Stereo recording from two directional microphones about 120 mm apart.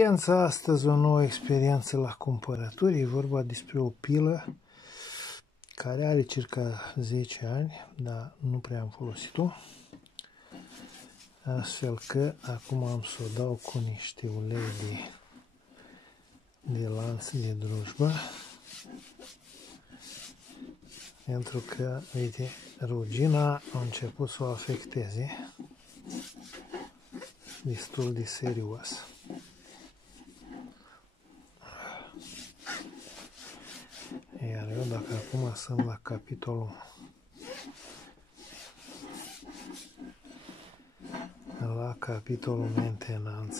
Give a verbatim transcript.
Experiența astăzi, o nouă experiență la cumpărături. E vorba despre o pilă care are circa zece ani, dar nu prea am folosit-o. Astfel că acum am să o dau cu niște ulei de, de lanț de drujbă. Pentru că, uite, rugina a început să o afecteze destul de serios. Iar eu, dacă acum sunt la capitolul la capitolul mentenanță,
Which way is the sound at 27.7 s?
30° left (ahead or behind).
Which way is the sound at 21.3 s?
30° left (ahead or behind).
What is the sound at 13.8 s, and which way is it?
Speech, 40° left (ahead or behind).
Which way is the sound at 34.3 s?
20° left (ahead or behind).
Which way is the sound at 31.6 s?
40° left (ahead or behind).